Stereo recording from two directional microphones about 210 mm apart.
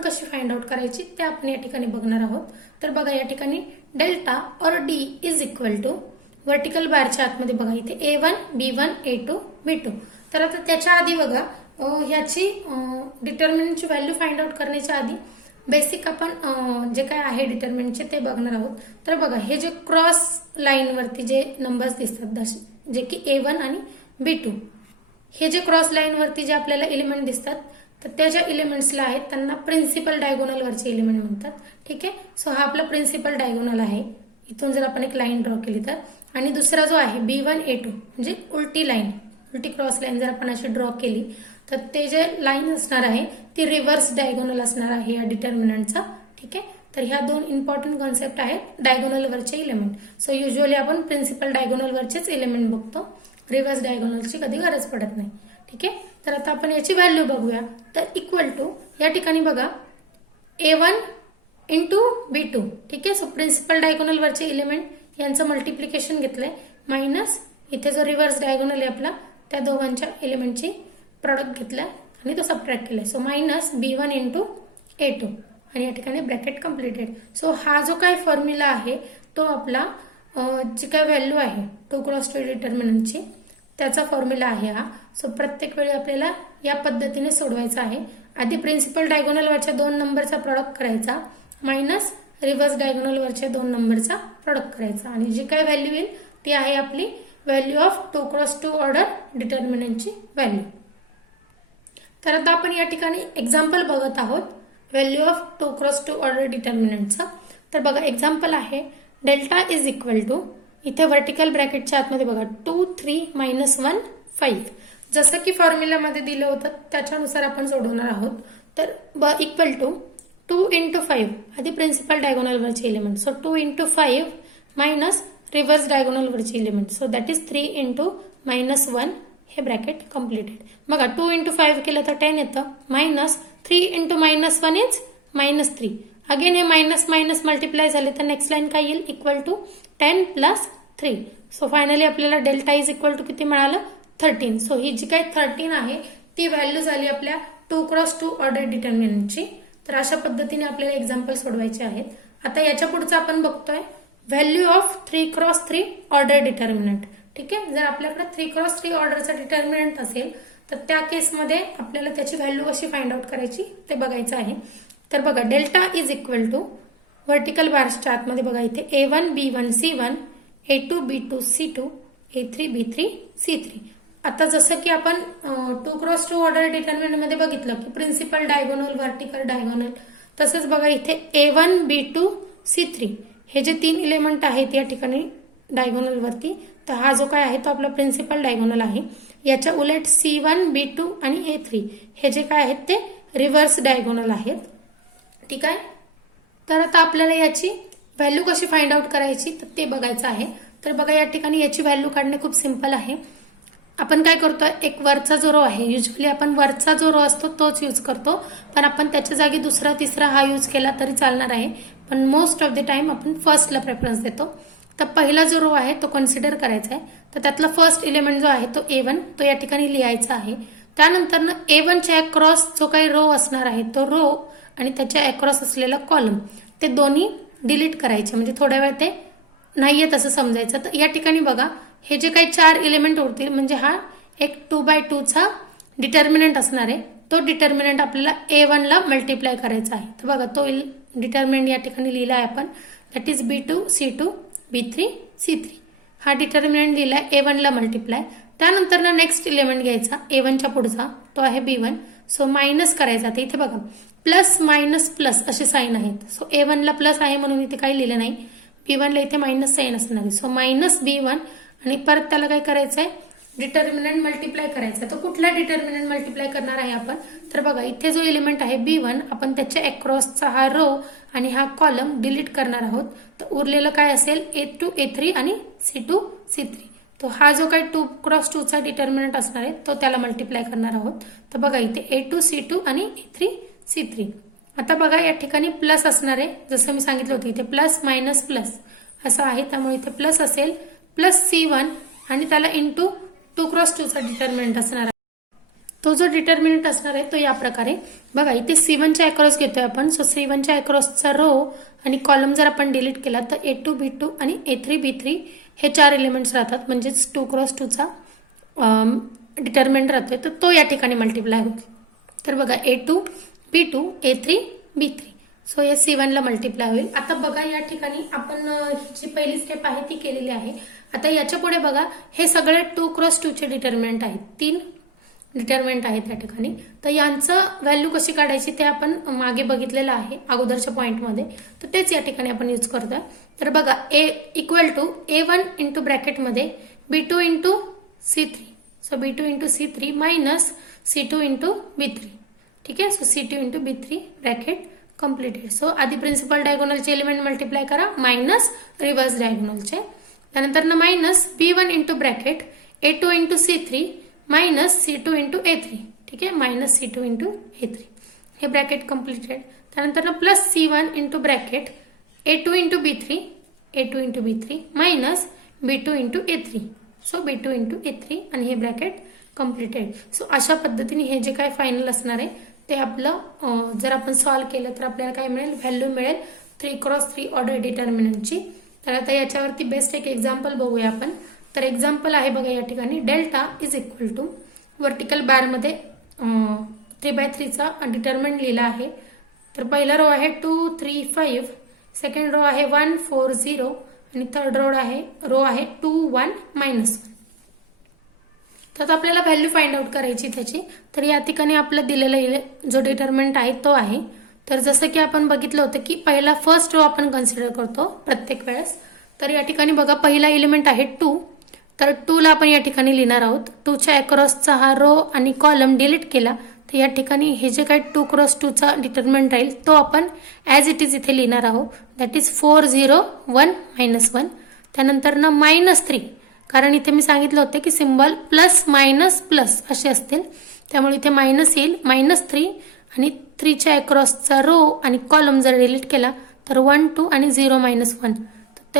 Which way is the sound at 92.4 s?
40° right (ahead or behind).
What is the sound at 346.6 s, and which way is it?
A woman's voice, 45° right (ahead or behind).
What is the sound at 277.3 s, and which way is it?
A woman's voice, 45° right (ahead or behind).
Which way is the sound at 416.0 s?
45° right (ahead or behind).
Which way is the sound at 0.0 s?
40° right (ahead or behind).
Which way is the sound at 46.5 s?
40° right (ahead or behind).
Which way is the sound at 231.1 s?
40° right (ahead or behind).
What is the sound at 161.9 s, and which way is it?
A woman's voice, 40° right (ahead or behind).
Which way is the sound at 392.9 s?
45° right (ahead or behind).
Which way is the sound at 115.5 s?
40° right (ahead or behind).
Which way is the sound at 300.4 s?
40° right (ahead or behind).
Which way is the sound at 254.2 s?
40° right (ahead or behind).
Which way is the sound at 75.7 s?
40° right (ahead or behind).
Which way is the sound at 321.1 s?
45° right (ahead or behind).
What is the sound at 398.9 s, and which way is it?
A woman's voice, 45° right (ahead or behind).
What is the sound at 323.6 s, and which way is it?
A woman's voice, 45° right (ahead or behind).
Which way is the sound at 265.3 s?
45° right (ahead or behind).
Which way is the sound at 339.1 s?
45° right (ahead or behind).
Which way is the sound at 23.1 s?
40° right (ahead or behind).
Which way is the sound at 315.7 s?
40° right (ahead or behind).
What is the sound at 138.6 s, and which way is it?
A woman's voice, 35° right (ahead or behind).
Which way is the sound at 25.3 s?
40° right (ahead or behind).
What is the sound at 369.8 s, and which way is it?
A woman's voice, 45° right (ahead or behind).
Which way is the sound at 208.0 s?
40° right (ahead or behind).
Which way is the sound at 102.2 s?
40° right (ahead or behind).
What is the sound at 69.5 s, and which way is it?
A woman's voice, 40° right (ahead or behind).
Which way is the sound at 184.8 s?
35° right (ahead or behind).